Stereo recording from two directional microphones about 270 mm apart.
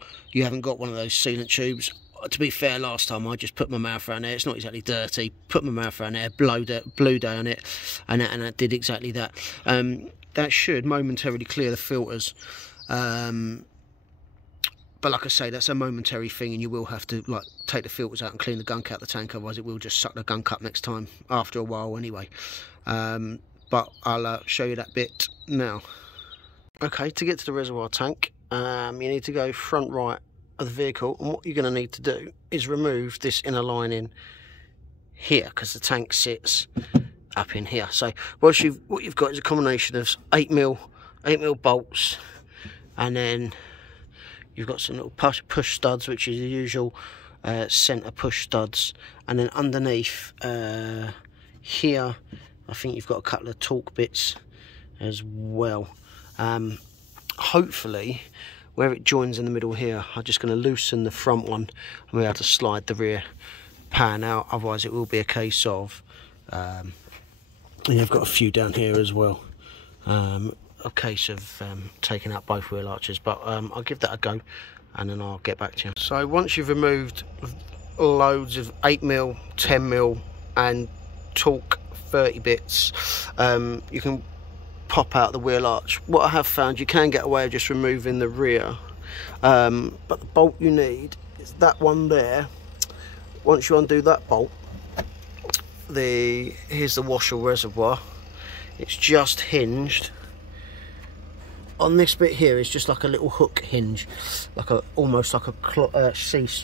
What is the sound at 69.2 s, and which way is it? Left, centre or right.
Speech, left.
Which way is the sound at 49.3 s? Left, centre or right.
Left.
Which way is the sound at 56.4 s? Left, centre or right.
Centre.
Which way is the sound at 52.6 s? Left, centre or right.
Left.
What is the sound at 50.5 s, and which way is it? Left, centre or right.
Speech, centre.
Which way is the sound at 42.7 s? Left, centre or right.
Centre.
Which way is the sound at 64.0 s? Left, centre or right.
Centre.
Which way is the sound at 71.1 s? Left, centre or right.
Centre.